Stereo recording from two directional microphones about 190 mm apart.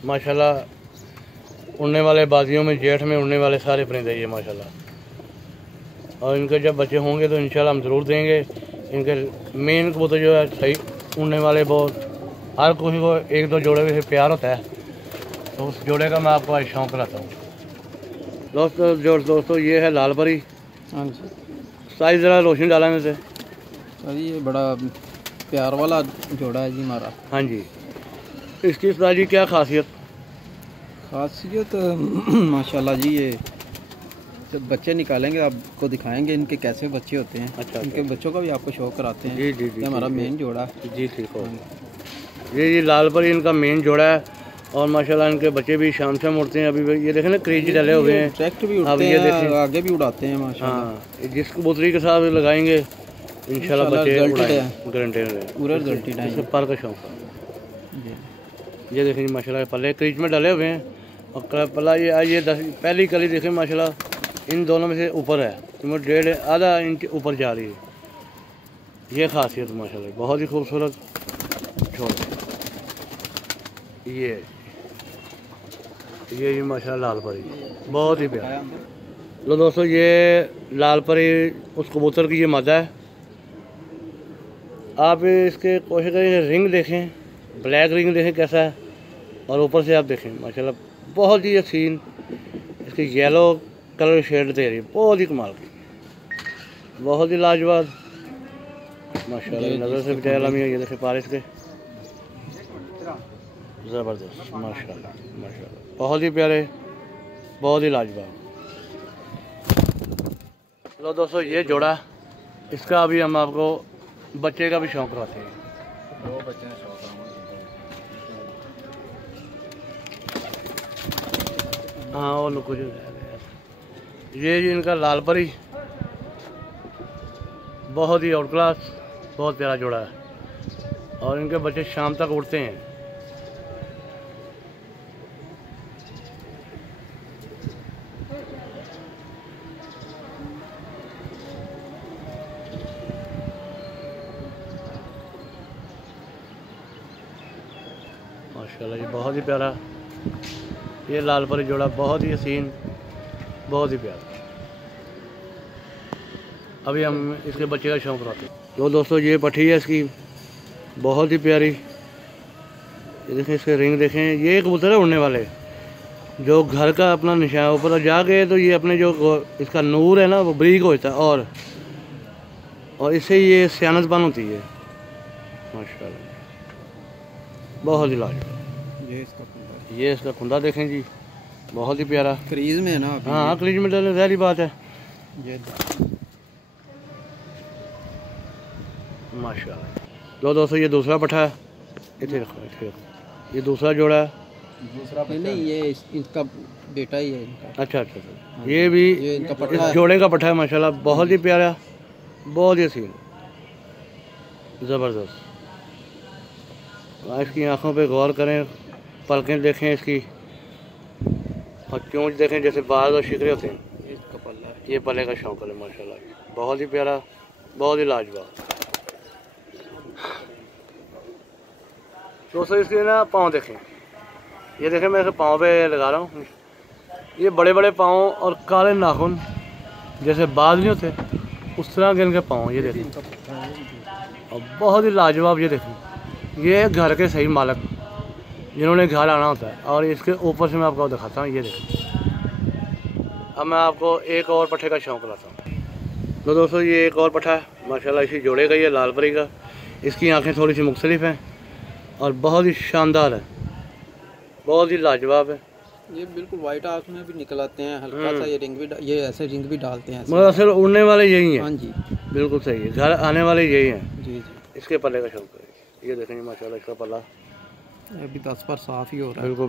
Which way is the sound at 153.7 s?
Centre (ahead or behind).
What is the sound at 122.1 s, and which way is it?
Speech, 5° right (ahead or behind).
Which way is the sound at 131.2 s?
5° right (ahead or behind).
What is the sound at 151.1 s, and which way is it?
A man's voice, centre (ahead or behind).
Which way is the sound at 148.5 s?
Centre (ahead or behind).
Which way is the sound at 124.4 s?
Centre (ahead or behind).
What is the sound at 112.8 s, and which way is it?
Speech, centre (ahead or behind).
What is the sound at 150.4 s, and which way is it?
Vehicle, centre (ahead or behind).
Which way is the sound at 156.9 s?
5° left (ahead or behind).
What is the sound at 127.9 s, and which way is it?
Speech, centre (ahead or behind).